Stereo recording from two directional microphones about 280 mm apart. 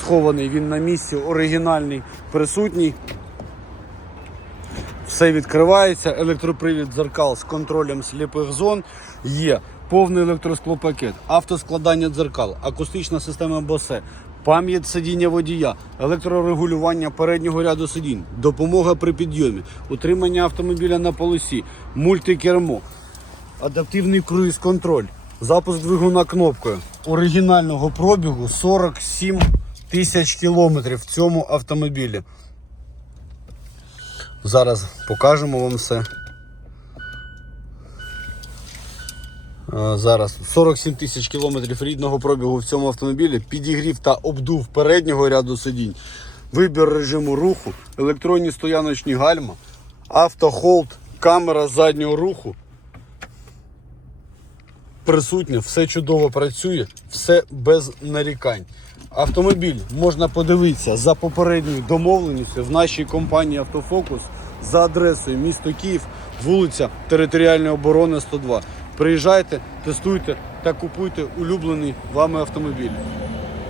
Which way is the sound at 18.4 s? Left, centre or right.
Centre.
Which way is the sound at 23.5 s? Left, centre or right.
Left.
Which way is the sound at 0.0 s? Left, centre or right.
Centre.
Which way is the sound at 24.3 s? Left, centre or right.
Centre.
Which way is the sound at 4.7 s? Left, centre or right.
Centre.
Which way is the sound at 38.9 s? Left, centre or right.
Left.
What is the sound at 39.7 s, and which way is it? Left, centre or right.
Speech, centre.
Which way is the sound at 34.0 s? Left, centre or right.
Left.